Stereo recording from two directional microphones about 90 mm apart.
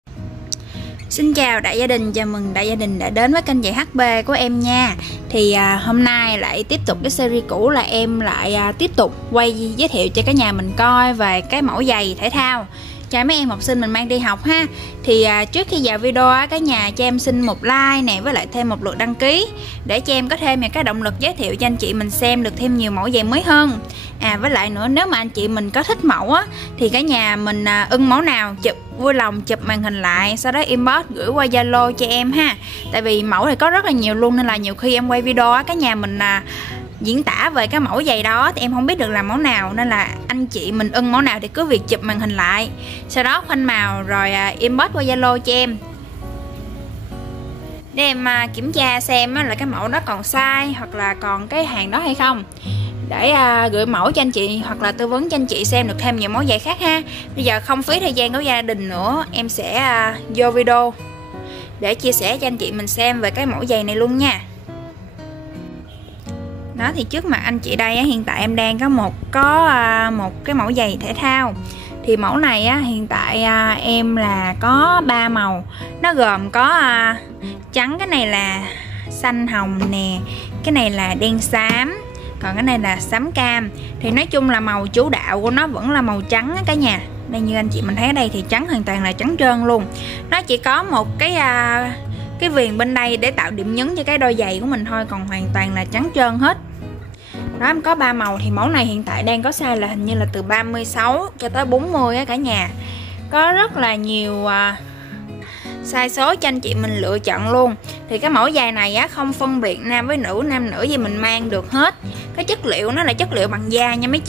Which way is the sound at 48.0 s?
20° left (ahead or behind).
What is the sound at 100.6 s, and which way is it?
A woman's voice, 10° left (ahead or behind).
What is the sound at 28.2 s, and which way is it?
A woman's voice, 25° left (ahead or behind).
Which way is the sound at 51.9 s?
85° left.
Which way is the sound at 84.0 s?
45° left (ahead or behind).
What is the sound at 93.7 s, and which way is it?
A woman's voice, 40° left (ahead or behind).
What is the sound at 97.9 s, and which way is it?
A woman's voice, 50° left (ahead or behind).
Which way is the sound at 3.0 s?
35° left (ahead or behind).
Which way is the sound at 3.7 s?
20° left (ahead or behind).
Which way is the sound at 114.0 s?
40° left (ahead or behind).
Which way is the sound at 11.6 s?
20° left (ahead or behind).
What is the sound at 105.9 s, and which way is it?
A woman's voice, 25° left (ahead or behind).